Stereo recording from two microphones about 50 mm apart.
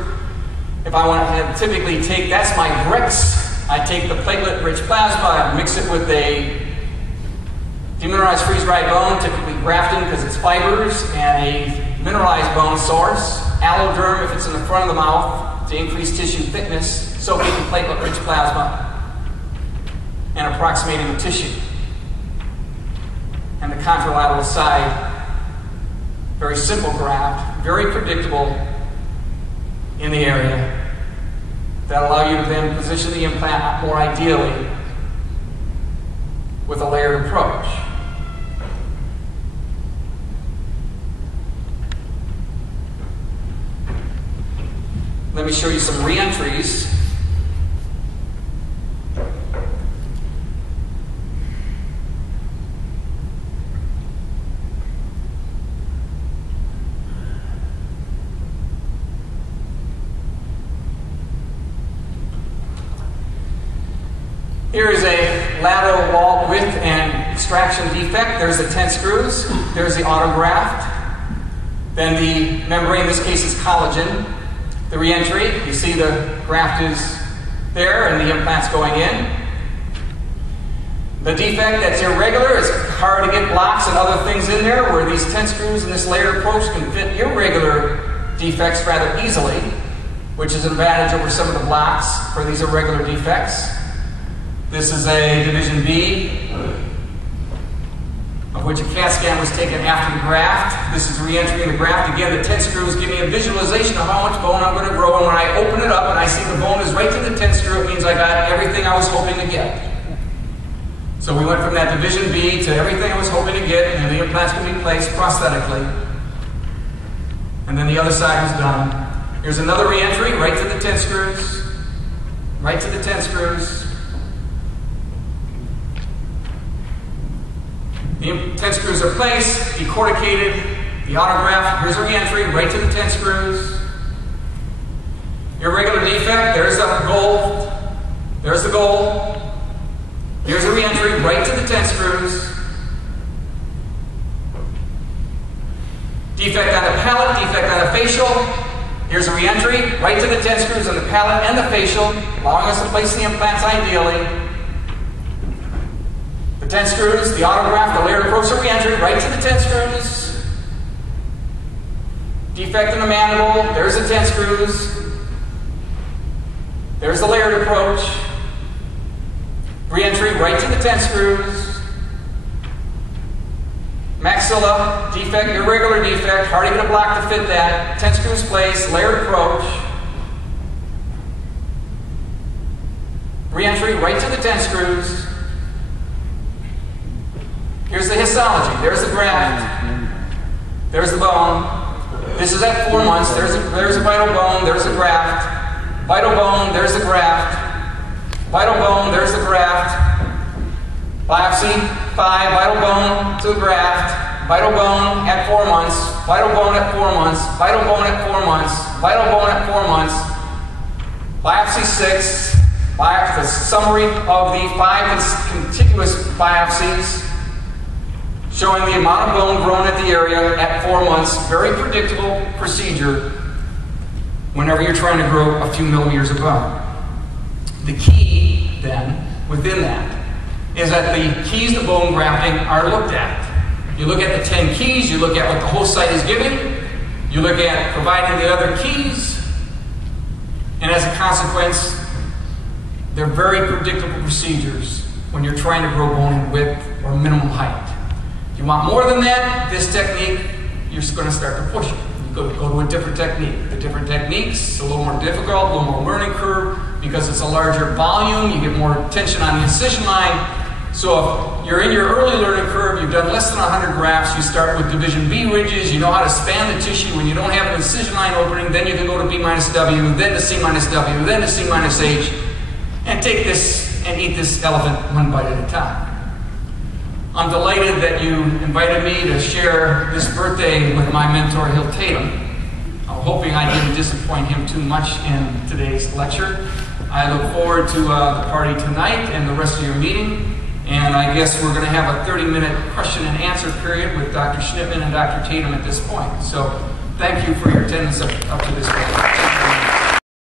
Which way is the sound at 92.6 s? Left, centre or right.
Right.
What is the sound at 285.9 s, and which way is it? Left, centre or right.
A man's voice, right.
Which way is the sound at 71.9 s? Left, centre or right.
Right.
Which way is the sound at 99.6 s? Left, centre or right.
Right.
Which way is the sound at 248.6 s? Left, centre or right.
Centre.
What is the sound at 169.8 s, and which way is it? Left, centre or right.
A man's voice, right.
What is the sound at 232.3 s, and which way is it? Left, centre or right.
A man's voice, centre.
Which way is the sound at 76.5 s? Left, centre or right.
Right.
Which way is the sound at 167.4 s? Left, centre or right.
Right.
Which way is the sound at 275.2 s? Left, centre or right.
Centre.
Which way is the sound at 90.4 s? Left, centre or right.
Right.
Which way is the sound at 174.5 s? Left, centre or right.
Right.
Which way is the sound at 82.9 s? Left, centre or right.
Right.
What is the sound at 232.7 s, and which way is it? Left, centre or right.
A man's voice, centre.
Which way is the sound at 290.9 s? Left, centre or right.
Right.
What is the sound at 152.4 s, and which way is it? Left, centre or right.
A man's voice, right.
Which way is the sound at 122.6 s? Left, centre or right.
Right.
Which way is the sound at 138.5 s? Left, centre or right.
Right.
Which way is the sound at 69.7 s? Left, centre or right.
Right.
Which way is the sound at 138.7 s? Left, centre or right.
Right.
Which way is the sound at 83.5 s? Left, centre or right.
Right.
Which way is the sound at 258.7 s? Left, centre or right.
Centre.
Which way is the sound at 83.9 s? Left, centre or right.
Right.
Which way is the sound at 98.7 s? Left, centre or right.
Right.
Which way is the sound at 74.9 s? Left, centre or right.
Right.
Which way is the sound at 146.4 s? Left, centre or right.
Right.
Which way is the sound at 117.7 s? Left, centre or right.
Right.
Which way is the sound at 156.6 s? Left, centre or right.
Right.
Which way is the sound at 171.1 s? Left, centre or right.
Right.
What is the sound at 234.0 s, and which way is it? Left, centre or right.
A man's voice, centre.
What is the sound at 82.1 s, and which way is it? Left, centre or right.
A woman's voice, right.